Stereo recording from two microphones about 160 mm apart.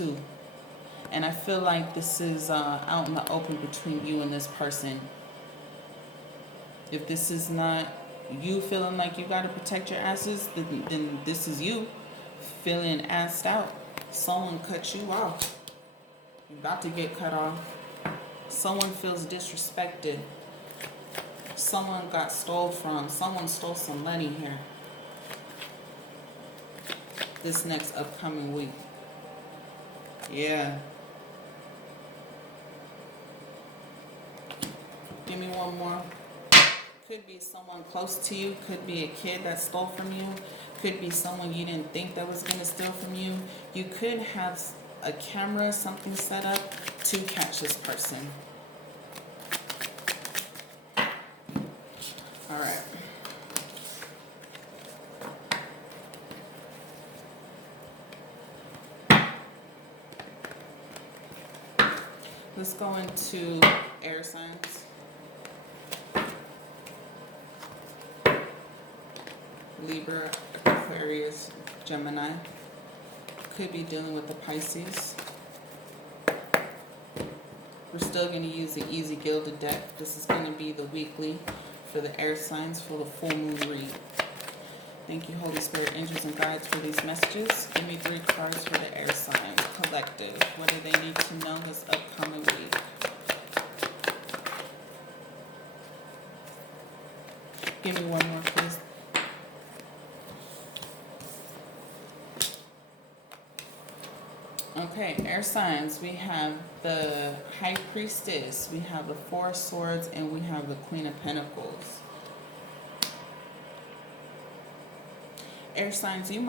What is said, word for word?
too. And I feel like this is uh, out in the open between you and this person. If this is not you feeling like you got to protect your asses, then, then this is you feeling assed out. Someone cut you off. You're about to get cut off. Someone feels disrespected. Someone got stole from. Someone stole some money here. This next upcoming week. Yeah. Give me one more. Could be someone close to you. Could be a kid that stole from you. Could be someone you didn't think that was going to steal from you. You could have a camera, something set up to catch this person. All right. Let's go into air signs. Libra, Aquarius, Gemini. Could be dealing with the Pisces. We're still going to use the Easy Gilded deck. This is going to be the weekly for the air signs for the full moon read. Thank you, Holy Spirit, angels, and guides for these messages. Give me three cards for the air signs. Collective. What do they need to know this upcoming week? Give me one more, please. Okay, air signs. We have the High Priestess, we have the Four of Swords, and we have the Queen of Pentacles. Air signs, you might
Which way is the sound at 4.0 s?
45° left (ahead or behind).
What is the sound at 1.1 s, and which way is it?
Speech, 45° left (ahead or behind).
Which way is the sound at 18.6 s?
40° left (ahead or behind).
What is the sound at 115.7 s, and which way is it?
A woman's voice, 40° left (ahead or behind).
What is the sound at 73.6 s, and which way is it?
Speech, 40° left (ahead or behind).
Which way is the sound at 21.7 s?
40° left (ahead or behind).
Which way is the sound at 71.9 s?
40° left (ahead or behind).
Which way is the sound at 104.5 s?
45° left (ahead or behind).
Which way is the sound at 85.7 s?
Centre (ahead or behind).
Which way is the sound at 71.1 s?
40° left (ahead or behind).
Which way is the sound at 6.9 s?
45° left (ahead or behind).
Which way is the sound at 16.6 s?
40° left (ahead or behind).